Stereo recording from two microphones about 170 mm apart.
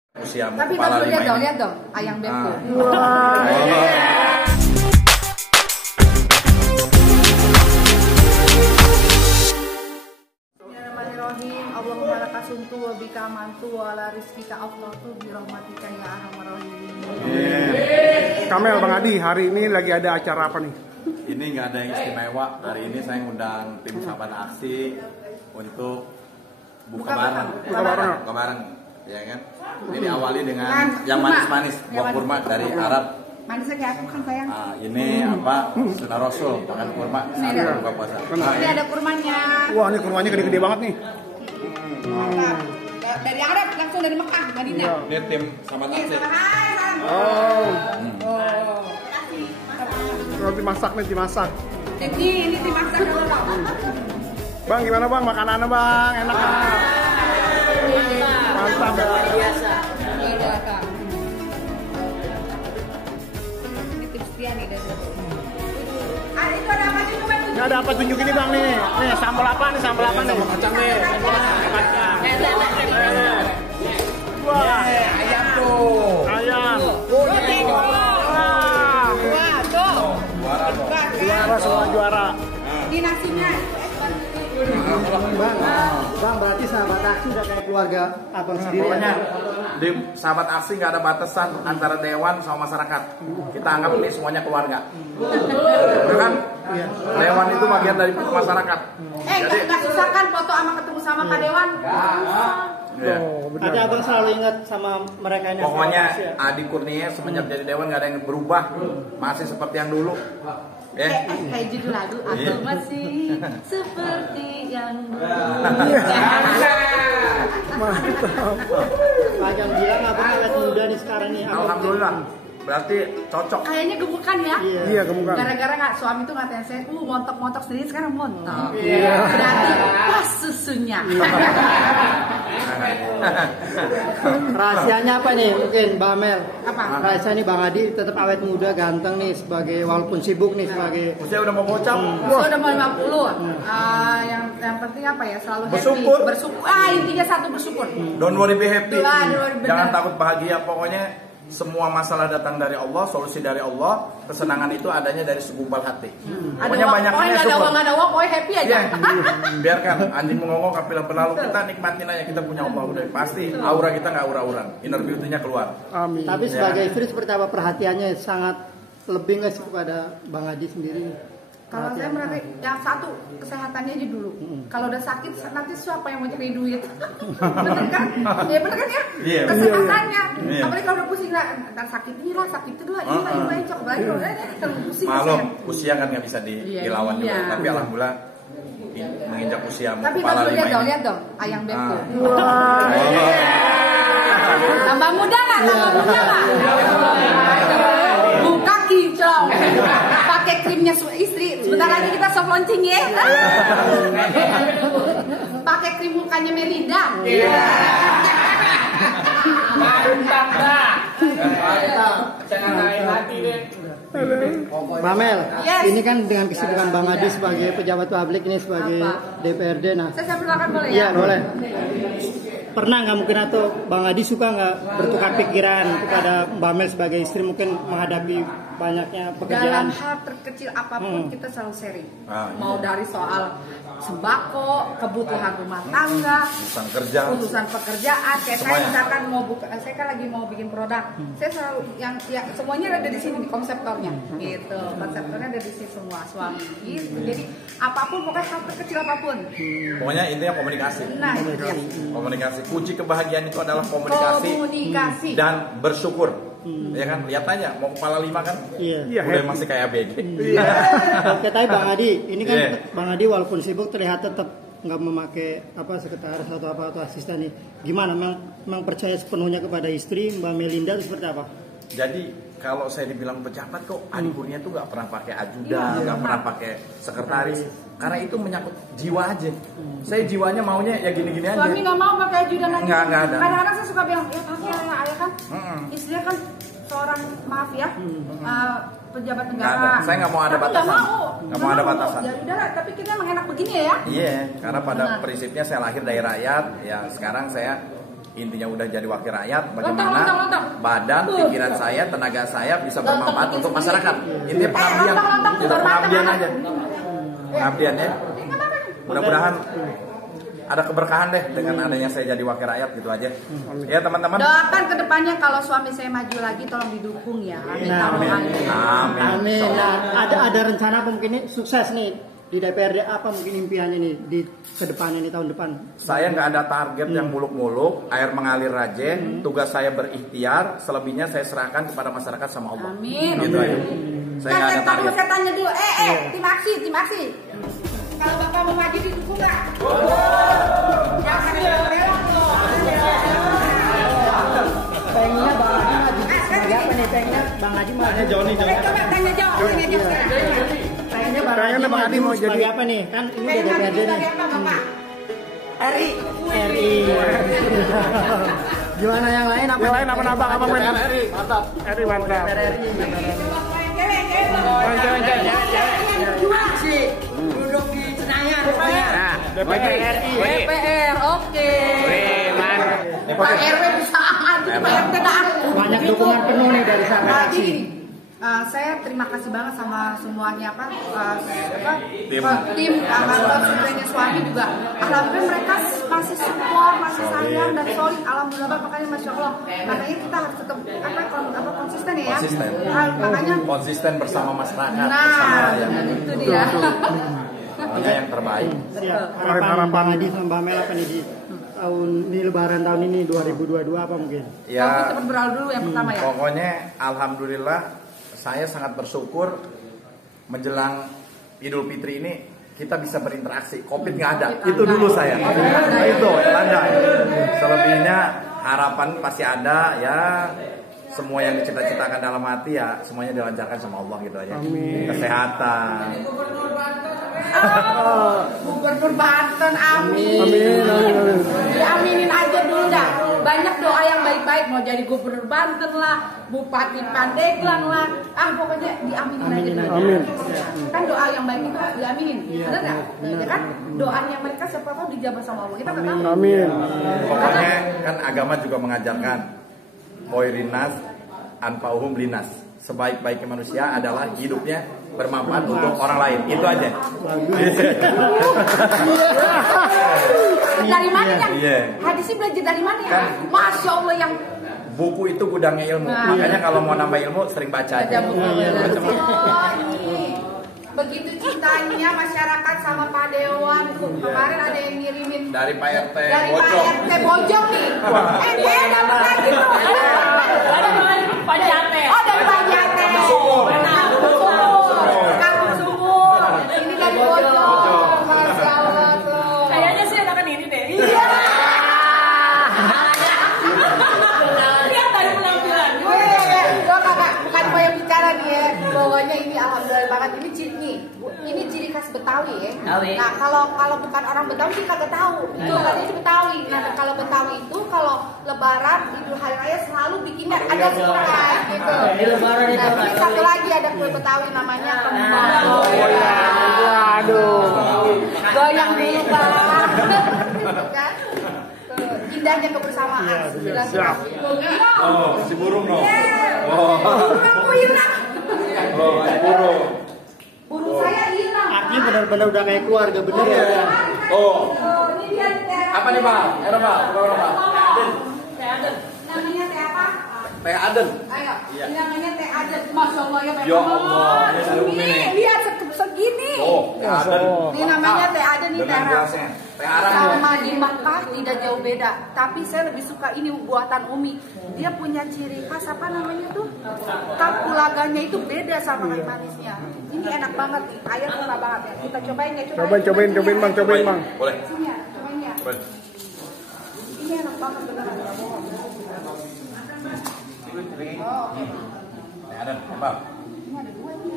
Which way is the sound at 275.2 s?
10° right (ahead or behind).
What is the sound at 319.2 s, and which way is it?
Speech, 30° right (ahead or behind).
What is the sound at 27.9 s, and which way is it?
A man's voice, 15° right (ahead or behind).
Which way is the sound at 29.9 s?
10° right (ahead or behind).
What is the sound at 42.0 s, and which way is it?
Speech, centre (ahead or behind).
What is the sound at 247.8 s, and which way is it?
Speech, 5° left (ahead or behind).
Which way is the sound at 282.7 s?
10° right (ahead or behind).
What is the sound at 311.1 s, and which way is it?
A man's voice, 15° right (ahead or behind).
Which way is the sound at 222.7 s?
40° right (ahead or behind).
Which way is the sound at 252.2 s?
10° right (ahead or behind).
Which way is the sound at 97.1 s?
15° right (ahead or behind).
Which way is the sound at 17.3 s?
20° right (ahead or behind).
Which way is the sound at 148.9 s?
10° left (ahead or behind).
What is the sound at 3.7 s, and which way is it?
Chant, 10° right (ahead or behind).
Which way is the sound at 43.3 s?
45° right (ahead or behind).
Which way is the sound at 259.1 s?
10° right (ahead or behind).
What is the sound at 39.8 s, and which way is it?
A man's voice, 5° right (ahead or behind).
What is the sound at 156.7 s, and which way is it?
A man's voice, 10° right (ahead or behind).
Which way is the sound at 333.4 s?
15° right (ahead or behind).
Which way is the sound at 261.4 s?
40° right (ahead or behind).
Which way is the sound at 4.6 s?
Centre (ahead or behind).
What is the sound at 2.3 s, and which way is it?
Speech, 10° right (ahead or behind).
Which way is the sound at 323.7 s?
55° right (ahead or behind).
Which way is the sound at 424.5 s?
10° right (ahead or behind).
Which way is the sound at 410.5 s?
20° right (ahead or behind).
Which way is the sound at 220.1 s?
5° left (ahead or behind).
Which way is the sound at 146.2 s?
10° left (ahead or behind).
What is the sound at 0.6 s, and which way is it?
A woman's voice, 10° left (ahead or behind).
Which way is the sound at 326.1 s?
10° right (ahead or behind).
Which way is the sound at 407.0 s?
15° right (ahead or behind).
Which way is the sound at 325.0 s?
40° right (ahead or behind).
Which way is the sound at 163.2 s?
10° right (ahead or behind).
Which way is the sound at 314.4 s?
5° left (ahead or behind).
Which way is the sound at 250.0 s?
10° right (ahead or behind).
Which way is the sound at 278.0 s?
15° right (ahead or behind).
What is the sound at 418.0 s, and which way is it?
Speech, 10° right (ahead or behind).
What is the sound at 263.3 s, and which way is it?
A man's voice, 45° right (ahead or behind).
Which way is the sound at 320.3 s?
40° right (ahead or behind).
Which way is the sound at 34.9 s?
15° right (ahead or behind).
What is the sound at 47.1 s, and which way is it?
Music, centre (ahead or behind).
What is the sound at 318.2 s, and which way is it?
A man's voice, 15° right (ahead or behind).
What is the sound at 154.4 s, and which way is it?
A man's voice, 10° right (ahead or behind).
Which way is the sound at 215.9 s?
50° right (ahead or behind).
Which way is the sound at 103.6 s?
40° right (ahead or behind).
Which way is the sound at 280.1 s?
15° right (ahead or behind).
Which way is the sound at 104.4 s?
25° right (ahead or behind).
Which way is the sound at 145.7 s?
10° right (ahead or behind).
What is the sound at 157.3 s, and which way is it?
A woman's voice, 10° left (ahead or behind).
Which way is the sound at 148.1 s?
15° right (ahead or behind).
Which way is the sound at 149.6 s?
10° right (ahead or behind).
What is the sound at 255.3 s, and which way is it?
A man's voice, 15° right (ahead or behind).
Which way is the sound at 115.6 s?
10° right (ahead or behind).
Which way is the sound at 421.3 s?
10° right (ahead or behind).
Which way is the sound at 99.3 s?
5° left (ahead or behind).